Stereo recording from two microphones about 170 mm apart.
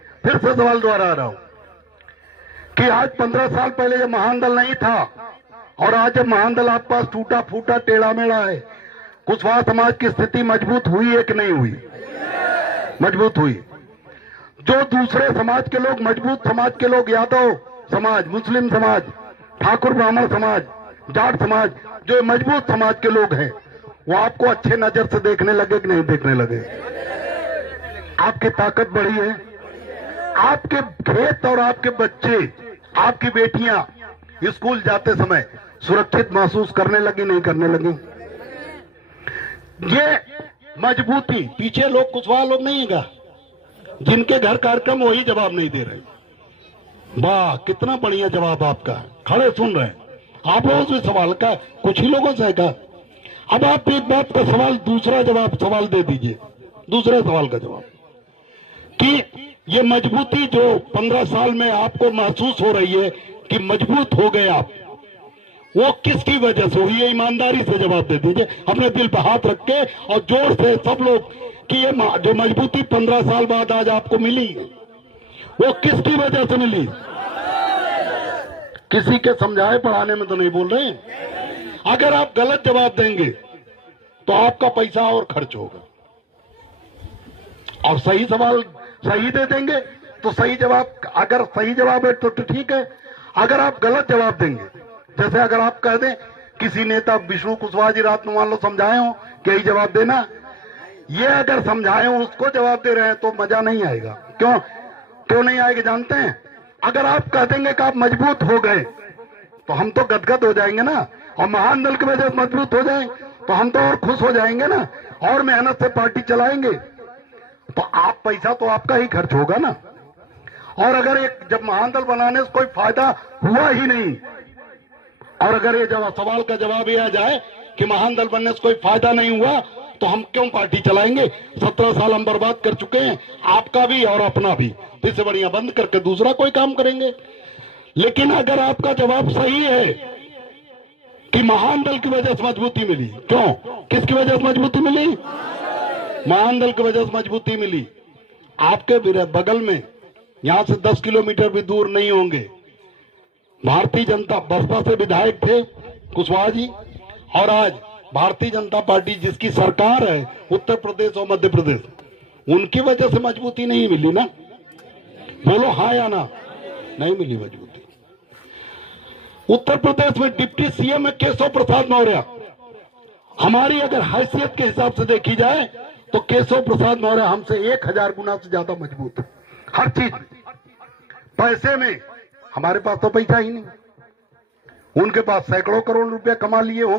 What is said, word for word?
फिर से सवाल दोहरा रहा हूं कि आज पंद्रह साल पहले ये महानदल नहीं था और आज जब महानदल आपके पास टूटा फूटा टेढ़ा मेढ़ा है, कुशवाहा समाज की स्थिति मजबूत हुई है कि नहीं हुई? मजबूत हुई। जो दूसरे समाज के लोग, मजबूत समाज के लोग, यादव समाज, मुस्लिम समाज, ठाकुर ब्राह्मण समाज, जाट समाज, जो मजबूत समाज के लोग हैं, वो आपको अच्छे नजर से देखने लगे कि नहीं देखने लगे? आपकी ताकत बढ़ी है, आपके खेत और आपके बच्चे, आपकी बेटियां स्कूल जाते समय सुरक्षित महसूस करने लगी नहीं करने लगी? ये मजबूती, पीछे लोग कुशवाहा लोग नहीं है, जिनके घर कार्यक्रम वही जवाब नहीं दे रहे। वाह, कितना बढ़िया जवाब आपका, खड़े सुन रहे हैं आप लोगों से सवाल का, कुछ ही लोगों से का। अब आप एक बात का सवाल, दूसरा जवाब सवाल दे दीजिए, दूसरे सवाल का जवाब कि ये मजबूती जो पंद्रह साल में आपको महसूस हो रही है कि मजबूत हो गए आप, वो किसकी वजह से हुई है? ईमानदारी से जवाब दे दीजिए, अपने दिल पर हाथ रख के और जोर से सब लोग, कि ये जो मजबूती पंद्रह साल बाद आज आपको मिली है, वो किसकी वजह से मिली? किसी के समझाए पढ़ाने में तो नहीं बोल रहे हैं। अगर आप गलत जवाब देंगे तो आपका पैसा और खर्च होगा, और सही सवाल सही दे देंगे तो सही जवाब, अगर सही जवाब है तो ठीक है। अगर आप गलत जवाब देंगे, जैसे अगर आप कह दें किसी नेता विष्णु कुशवाहा जी रात में मान लो समझाए हो कि यही जवाब देना, ये अगर समझाए हो उसको जवाब दे रहे हैं तो मजा नहीं आएगा। क्यों क्यों नहीं आएगा जानते हैं? अगर आप कह देंगे कि आप मजबूत हो गए तो हम तो गदगद हो जाएंगे ना, और महानदल की वजह से मजबूत हो जाए तो हम तो और खुश हो जाएंगे ना, और मेहनत से पार्टी चलाएंगे। तो आप पैसा तो आपका ही खर्च होगा ना, और अगर एक जब महानदल बनाने से कोई फायदा हुआ ही नहीं, और अगर ये जवाब सवाल का जवाब ये आ जाए कि महानदल बनने से कोई फायदा नहीं हुआ तो हम क्यों पार्टी चलाएंगे? सत्रह साल हम बर्बाद कर चुके हैं, आपका भी और अपना भी, इससे बढ़िया बंद करके दूसरा कोई काम करेंगे। लेकिन अगर आपका जवाब सही है कि महानदल की वजह से मजबूती मिली, क्यों, किसकी वजह से मजबूती मिली? महानदल की वजह से मजबूती मिली। आपके बगल में यहां से दस किलोमीटर भी दूर नहीं होंगे, भारतीय जनता बसपा से विधायक थे कुशवाहा जी, और आज भारतीय जनता पार्टी जिसकी सरकार है उत्तर प्रदेश और मध्य प्रदेश, उनकी वजह से मजबूती नहीं मिली ना? बोलो हाँ या ना? नहीं मिली मजबूती। उत्तर प्रदेश में डिप्टी सीएम है केशव प्रसाद मौर्य। हमारी अगर हैसियत के हिसाब से देखी जाए तो केशव प्रसाद मौर्य हमसे एक हजार गुना से ज्यादा मजबूत है हर चीज। पैसे में हमारे पास तो पैसा ही नहीं, उनके पास सैकड़ों करोड़ रुपया कमा लिए हो।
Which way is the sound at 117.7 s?
20° right (ahead or behind).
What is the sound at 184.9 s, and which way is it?
A man's voice, 25° right (ahead or behind).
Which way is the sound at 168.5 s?
40° right (ahead or behind).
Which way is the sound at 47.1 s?
40° right (ahead or behind).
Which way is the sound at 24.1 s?
20° right (ahead or behind).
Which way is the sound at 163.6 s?
40° right (ahead or behind).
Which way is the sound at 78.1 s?
30° right (ahead or behind).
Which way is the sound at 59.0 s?
40° right (ahead or behind).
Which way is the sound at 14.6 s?
20° right (ahead or behind).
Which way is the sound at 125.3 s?
20° right (ahead or behind).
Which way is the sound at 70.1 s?
40° right (ahead or behind).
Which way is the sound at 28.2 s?
20° right (ahead or behind).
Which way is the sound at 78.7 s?
30° right (ahead or behind).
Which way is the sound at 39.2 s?
20° right (ahead or behind).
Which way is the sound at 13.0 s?
20° right (ahead or behind).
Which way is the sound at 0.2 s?
25° right (ahead or behind).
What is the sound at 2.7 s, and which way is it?
A man's voice, 20° right (ahead or behind).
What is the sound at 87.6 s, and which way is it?
A man's voice, 35° right (ahead or behind).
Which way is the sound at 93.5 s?
20° right (ahead or behind).